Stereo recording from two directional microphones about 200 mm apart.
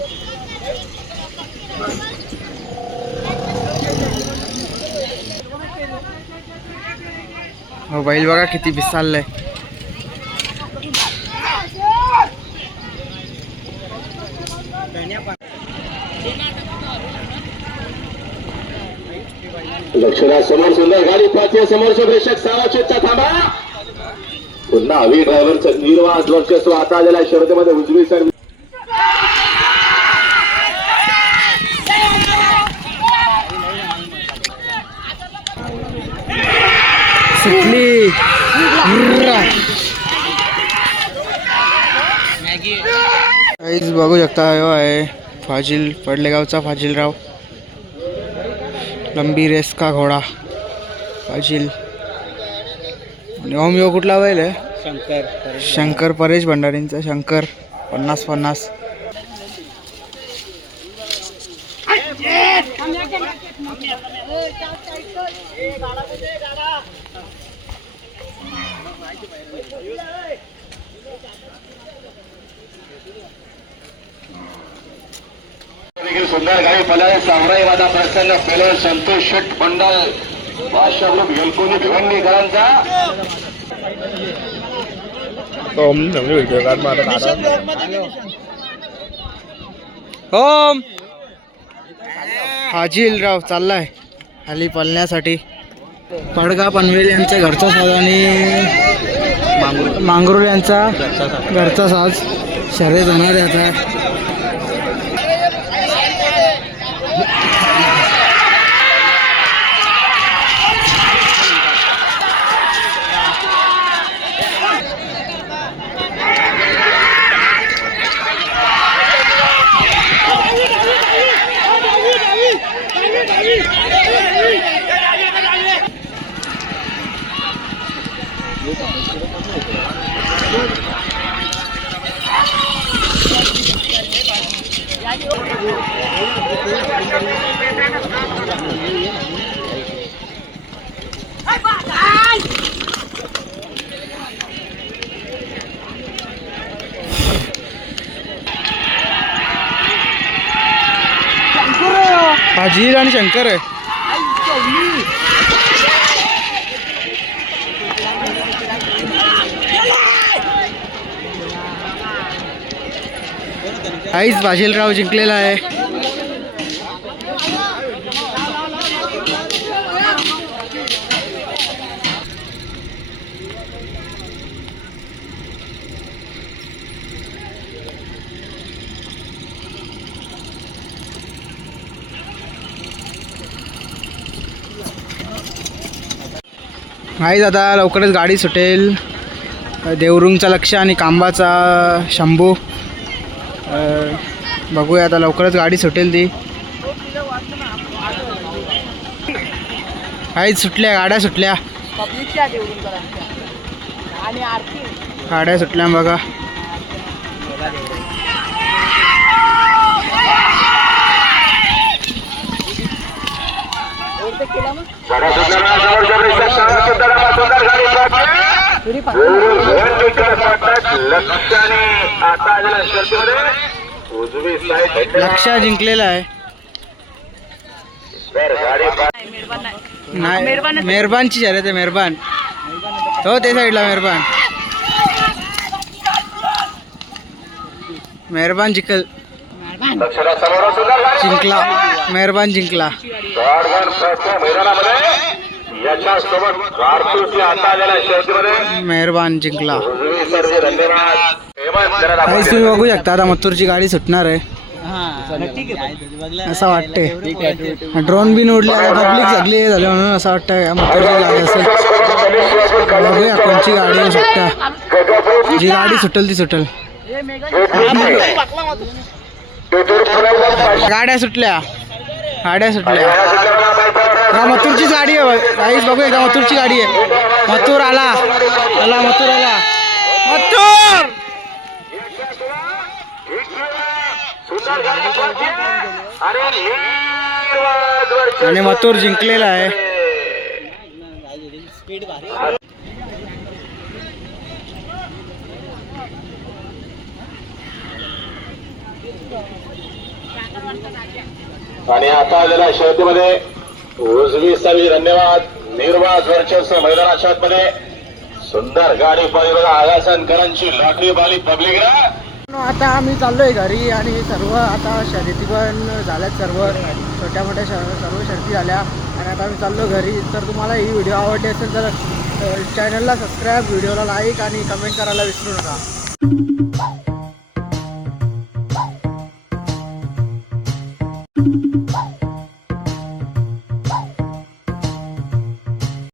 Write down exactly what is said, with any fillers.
Mobile बघा किती विसरलाय. लक्षणा समोर सुंदर गाडी पाहते. समोरचे प्रेक्षक सावाचितचा थांबा. पुन्हा हवी ड्रायव्हरचं निर्वाद वर्चस्व आता आलेल्या शर्यतीमध्ये उजवी सर्व सुटली. काहीच बघू शकता आहे फाजिल पडलेगावचा फाजिलराव. लंबी रेस का घोडा फाजिल. ओम यो कुठला बैल आहे? शंकर. शंकर परेश भंडारींचा शंकर. पन्नास पन्नास. सुंदर गाडी पळाले. सावराई वादा प्रसन्न पेलो संतोष शेट मंडल भाषा ग्रुप येलकोनी भिवंडीकरांचा. ओम नवी व्हिडिओ काढ मारत ओम फाजिलराव चाललाय खाली पळण्यासाठी. पडगा पनवेल यांच्या घरचा साज आणि मांगरोळ यांचा घरचा साज शर्यत होणार आहे आता. फाजिल आणि शंकर आहे. आईच फाजिलराव जिंकलेला आहे. नाही आता लवकरच गाडी सुटेल. देवरुंगचा लक्ष आणि कांबाचा शंभू बघूया आता लवकरच गाडी सुटेल ती. काहीच सुटल्या गाड्या सुटल्या गाड्या सुटल्या बघा. लक्ष जिंकलेला आहे. नाही मेहरबानची शर्यत आहे. मेहरबान हो ते साईडला मेहरबान मेहरबान जिंकल जिंकला मेहरबान जिंकला. मेहरबान जिंकला. तुम्ही बघू शकता आता मथुरची गाडी सुटणार आहे असं वाटते. ड्रोन बी उडले पब्लिक सगळी झाली म्हणून असं वाटतं मथुरची गाडी असेल. बघूया कोणची गाडी येऊ शकता. जी गाडी सुटेल ती सुटेल. गाड्या सुटल्या गाड्या सुटल्या. मथुरचीच गाडी आहे काहीच बघू एकदा. मथुरची गाडी आहे. मथुर आला आला मथुर आला मथुर. आणि मथुर जिंकलेला आहे. आणि आता आलेल्या शर्यतीमध्ये उजवी सावी धन्यवाद. निर्वाज वर्चस्व मैदानाच्या आतमध्ये सुंदर गाडी पाहिली बघा. आगासनकरांची लॉटरी बाली पब्लिक. आता आम्ही चाललोय घरी आणि सर्व आता शर्यती पण झाल्यात. सर्व छोट्या मोठ्या सर्व शर्यती झाल्या आणि आता आम्ही चाललो घरी. तर तुम्हाला ही व्हिडिओ आवडली असेल तर चॅनलला सबस्क्राईब, व्हिडिओला लाईक आणि कमेंट करायला विसरू नका.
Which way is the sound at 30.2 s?
10° left (ahead or behind).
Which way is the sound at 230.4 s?
10° left (ahead or behind).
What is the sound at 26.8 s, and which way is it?
Speech, 10° left (ahead or behind).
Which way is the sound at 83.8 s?
45° right (ahead or behind).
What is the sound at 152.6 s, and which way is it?
Speech, 10° left (ahead or behind).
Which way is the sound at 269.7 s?
15° left (ahead or behind).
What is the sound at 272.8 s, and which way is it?
Speech, 25° left (ahead or behind).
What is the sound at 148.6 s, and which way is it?
Run, 15° left (ahead or behind).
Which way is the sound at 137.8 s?
10° left (ahead or behind).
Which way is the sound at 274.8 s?
5° right (ahead or behind).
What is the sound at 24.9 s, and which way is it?
A man's voice, 45° left (ahead or behind).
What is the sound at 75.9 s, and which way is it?
Speech, 45° right (ahead or behind).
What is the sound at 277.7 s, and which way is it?
Speech, centre (ahead or behind).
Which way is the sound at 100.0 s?
15° right (ahead or behind).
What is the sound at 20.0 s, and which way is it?
A man's voice, 55° left (ahead or behind).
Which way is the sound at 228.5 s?
20° left (ahead or behind).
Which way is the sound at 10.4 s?
50° left (ahead or behind).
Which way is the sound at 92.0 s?
25° right (ahead or behind).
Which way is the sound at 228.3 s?
35° left (ahead or behind).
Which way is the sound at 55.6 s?
10° left (ahead or behind).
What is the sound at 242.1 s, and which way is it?
Speech, 15° left (ahead or behind).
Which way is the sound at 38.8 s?
5° right (ahead or behind).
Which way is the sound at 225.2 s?
10° left (ahead or behind).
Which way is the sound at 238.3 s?
15° left (ahead or behind).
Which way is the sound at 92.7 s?
5° left (ahead or behind).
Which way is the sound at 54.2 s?
10° left (ahead or behind).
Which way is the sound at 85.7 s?
10° left (ahead or behind).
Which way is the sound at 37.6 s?
10° right (ahead or behind).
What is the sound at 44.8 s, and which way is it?
A man's voice, 5° left (ahead or behind).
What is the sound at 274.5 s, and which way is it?
Speech, 15° left (ahead or behind).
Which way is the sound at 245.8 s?
Centre (ahead or behind).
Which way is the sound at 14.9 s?
60° left (ahead or behind).